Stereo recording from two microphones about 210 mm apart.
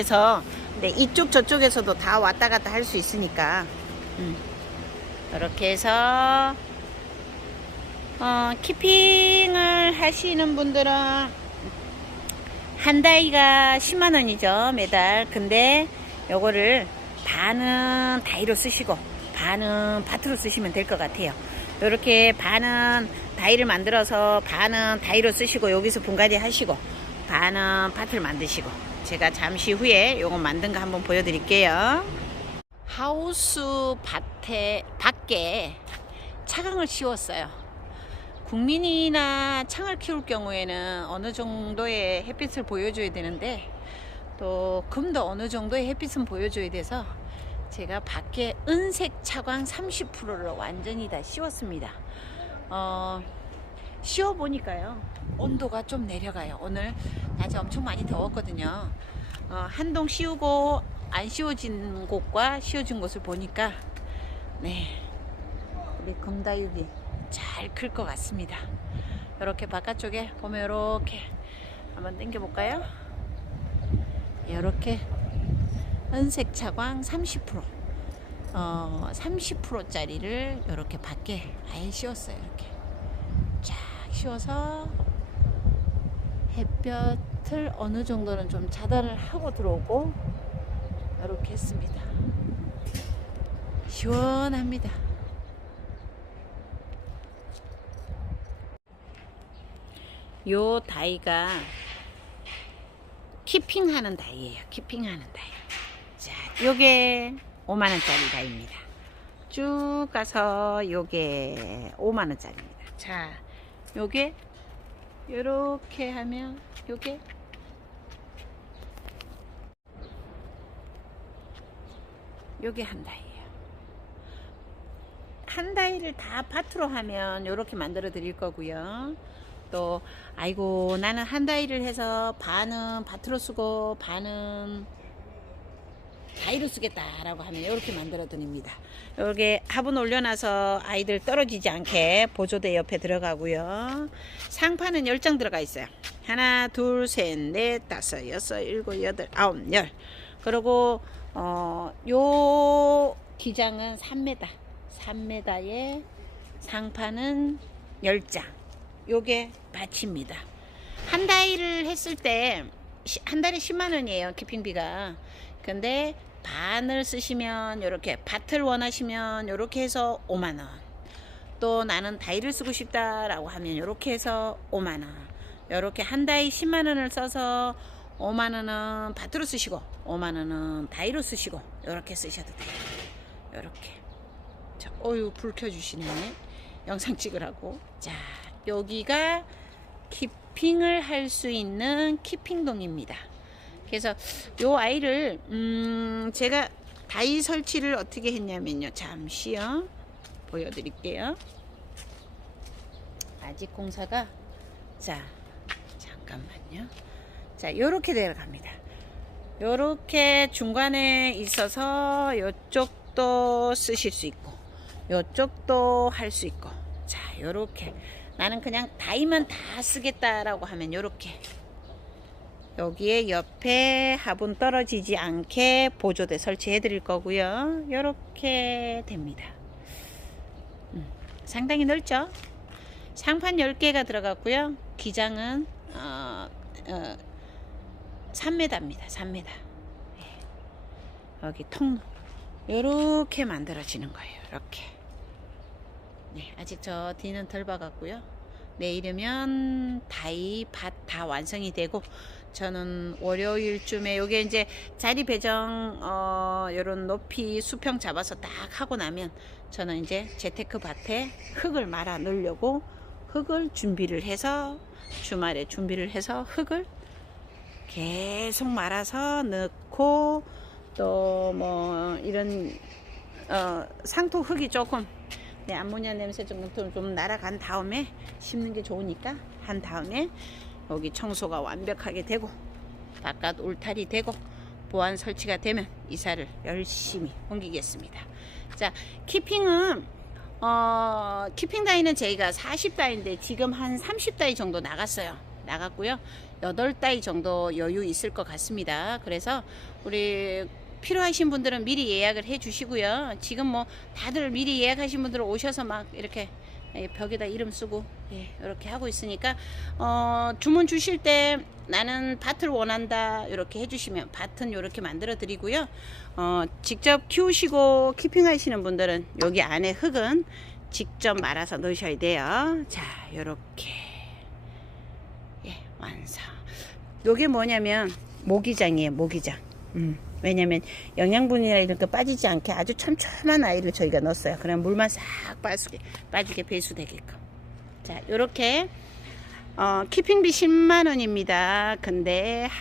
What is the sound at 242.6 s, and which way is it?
Speech, 25° right (ahead or behind).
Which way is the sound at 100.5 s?
10° left (ahead or behind).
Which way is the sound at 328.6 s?
5° right (ahead or behind).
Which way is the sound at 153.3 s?
20° left (ahead or behind).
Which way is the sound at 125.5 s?
10° left (ahead or behind).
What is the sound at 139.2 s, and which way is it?
Speech, 5° right (ahead or behind).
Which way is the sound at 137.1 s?
25° left (ahead or behind).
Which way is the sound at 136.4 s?
25° left (ahead or behind).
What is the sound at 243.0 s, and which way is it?
Speech, 10° right (ahead or behind).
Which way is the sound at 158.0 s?
10° right (ahead or behind).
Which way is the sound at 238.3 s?
Centre (ahead or behind).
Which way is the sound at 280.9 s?
5° left (ahead or behind).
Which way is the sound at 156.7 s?
5° left (ahead or behind).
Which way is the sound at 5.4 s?
5° right (ahead or behind).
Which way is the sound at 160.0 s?
5° right (ahead or behind).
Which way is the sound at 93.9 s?
Centre (ahead or behind).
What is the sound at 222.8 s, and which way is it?
Speech, centre (ahead or behind).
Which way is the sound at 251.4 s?
Centre (ahead or behind).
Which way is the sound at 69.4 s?
5° left (ahead or behind).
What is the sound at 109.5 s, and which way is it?
Speech, 5° right (ahead or behind).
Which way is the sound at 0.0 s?
5° right (ahead or behind).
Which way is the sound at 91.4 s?
5° left (ahead or behind).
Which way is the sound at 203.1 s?
15° right (ahead or behind).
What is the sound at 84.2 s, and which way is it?
Speech, 5° left (ahead or behind).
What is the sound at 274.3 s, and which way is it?
A woman's voice, 15° right (ahead or behind).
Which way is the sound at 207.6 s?
10° right (ahead or behind).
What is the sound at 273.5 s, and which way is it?
Speech, 5° right (ahead or behind).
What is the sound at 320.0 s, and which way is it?
Speech, centre (ahead or behind).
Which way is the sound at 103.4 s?
20° left (ahead or behind).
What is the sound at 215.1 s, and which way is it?
Speech, 15° right (ahead or behind).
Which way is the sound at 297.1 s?
Centre (ahead or behind).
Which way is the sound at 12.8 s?
5° right (ahead or behind).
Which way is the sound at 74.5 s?
5° left (ahead or behind).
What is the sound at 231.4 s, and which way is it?
Speech, centre (ahead or behind).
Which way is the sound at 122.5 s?
10° left (ahead or behind).